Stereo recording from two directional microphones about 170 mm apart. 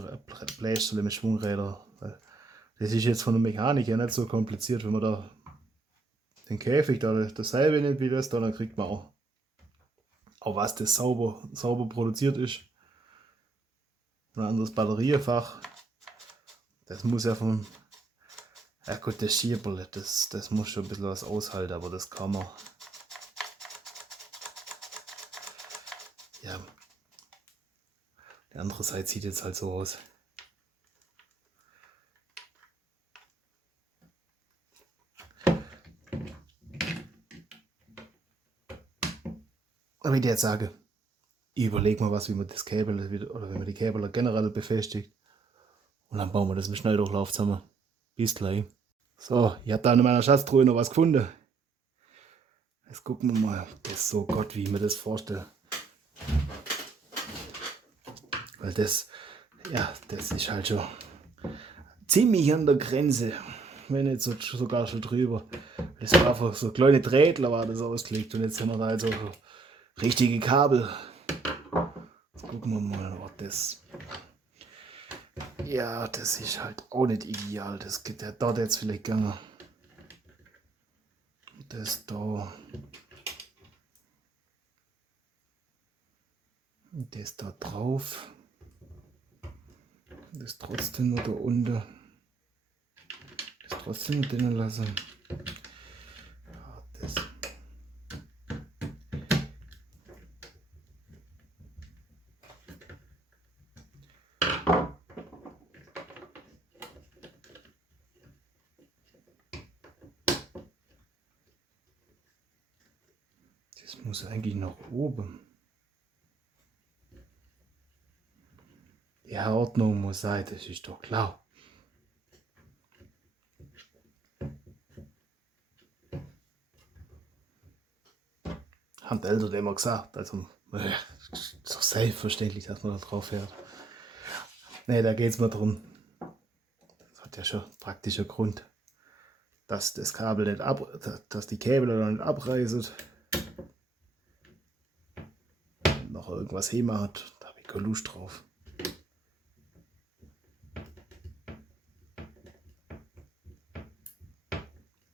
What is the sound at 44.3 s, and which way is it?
Speech, 30° right (ahead or behind).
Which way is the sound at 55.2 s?
20° right (ahead or behind).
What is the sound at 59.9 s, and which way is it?
Speech, 35° right (ahead or behind).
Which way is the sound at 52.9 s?
45° right (ahead or behind).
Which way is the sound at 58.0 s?
35° right (ahead or behind).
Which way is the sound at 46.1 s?
35° right (ahead or behind).